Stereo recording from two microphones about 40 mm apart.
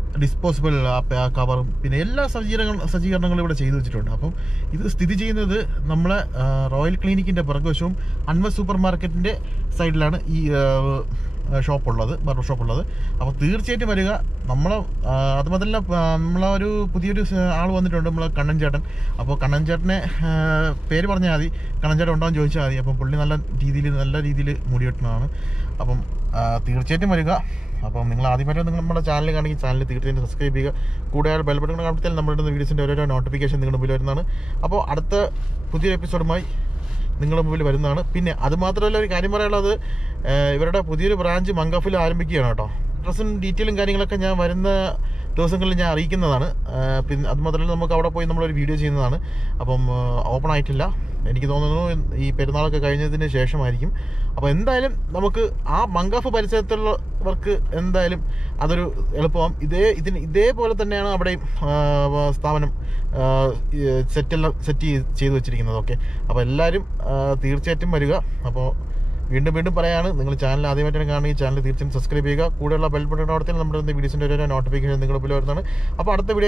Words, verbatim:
Disposable cover, പിന്നെ എല്ലാ സജ്ജീകരണ സജ്ജീകരണങ്ങളും ഇവിടെ ചെയ്തു വെച്ചിട്ടുണ്ട്. അപ്പം ഇത് സ്ഥിതി ചെയ്യുന്നത് നമ്മളെ റോയൽ ക്ലിനിക്കിൻ്റെ പിറകുവശവും അൻവർ സൂപ്പർ മാർക്കറ്റിൻ്റെ സൈഡിലാണ് ഈ ഷോപ്പുള്ളത്, ബാർബർ ഷോപ്പുള്ളത്. അപ്പോൾ തീർച്ചയായിട്ടും വരിക. നമ്മളെ അതുമാത്രമല്ല, നമ്മളെ ഒരു പുതിയൊരു ആൾ വന്നിട്ടുണ്ട്, നമ്മളെ കണ്ണൻ ചേട്ടൻ. അപ്പോൾ കണ്ണൻ ചേട്ടനെ പേര് പറഞ്ഞാൽ മതി, കണ്ണൻ ചേട്ടൻ ഉണ്ടോ എന്ന് ചോദിച്ചാൽ മതി. അപ്പം പുള്ളി നല്ല രീതിയിൽ നല്ല രീതിയിൽ മുടി വെട്ടുന്നതാണ്. അപ്പം തീർച്ചയായിട്ടും വരിക. അപ്പം നിങ്ങൾ ആദ്യമായിട്ട് നിങ്ങൾ നമ്മുടെ ചാനൽ കാണെങ്കിൽ ചാനൽ തീർച്ചയായിട്ടും സബ്സ്ക്രൈബ് ചെയ്യുക. കൂടാതെ ബെൽ ബട്ടൺ കാണിച്ചാൽ നമ്മളുടെ വീഡിയോസിൻ്റെ ഓരോരോ നോട്ടിഫിക്കേഷൻ നിങ്ങളുടെ മുമ്പിൽ വരുന്നതാണ്. അപ്പോൾ അടുത്ത പുതിയൊരു എപ്പിസോഡുമായി നിങ്ങളുടെ മുമ്പിൽ വരുന്നതാണ്. പിന്നെ അതുമാത്രമല്ല, ഒരു കാര്യം പറയാനുള്ളത്, ഇവരുടെ പുതിയൊരു ബ്രാഞ്ച് മംഗഫിൽ ആരംഭിക്കുകയാണ് കേട്ടോ. ഡ്രസ്സും ഡീറ്റെയിലും കാര്യങ്ങളൊക്കെ ഞാൻ വരുന്ന ദിവസങ്ങളിൽ ഞാൻ അറിയിക്കുന്നതാണ്. പിന്നെ അതുമാത്രമല്ല, നമുക്ക് അവിടെ പോയി നമ്മളൊരു വീഡിയോ ചെയ്യുന്നതാണ്. അപ്പം ഓപ്പൺ ആയിട്ടില്ല, എനിക്ക് തോന്നുന്നു ഈ പെരുന്നാളൊക്കെ കഴിഞ്ഞതിന് ശേഷമായിരിക്കും. അപ്പോൾ എന്തായാലും നമുക്ക് ആ മംഗഫ് പരിസരത്തുള്ളവർക്ക് എന്തായാലും അതൊരു എളുപ്പമാകും. ഇതേ ഇതിന് ഇതേപോലെ തന്നെയാണ് അവിടെയും സ്ഥാപനം സെറ്റെല്ലാം സെറ്റ് ചെയ്ത് വെച്ചിരിക്കുന്നത്. ഓക്കെ, അപ്പോൾ എല്ലാവരും തീർച്ചയായിട്ടും വരിക. അപ്പോൾ വീണ്ടും വീണ്ടും പറയാണ്, നിങ്ങൾ ചാനൽ ആദ്യമായിട്ടാണ് കാണുകയും ചാനൽ തീർച്ചയായും സബ്സ്ക്രൈബ് ചെയ്യുക. കൂടെയുള്ള ബെൽ ബട്ടൺ അവിടത്തെ നമ്മുടെ വീഡിയോസിൻ്റെ ഓരോ നോട്ടിഫിക്കേഷൻ നിങ്ങളുടെ മുമ്പിൽ വരുന്നതാണ്. അപ്പോൾ അടുത്ത വീഡിയോ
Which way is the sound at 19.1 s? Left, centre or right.
Centre.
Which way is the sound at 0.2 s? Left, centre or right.
Centre.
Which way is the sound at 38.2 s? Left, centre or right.
Centre.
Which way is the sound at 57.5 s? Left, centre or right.
Right.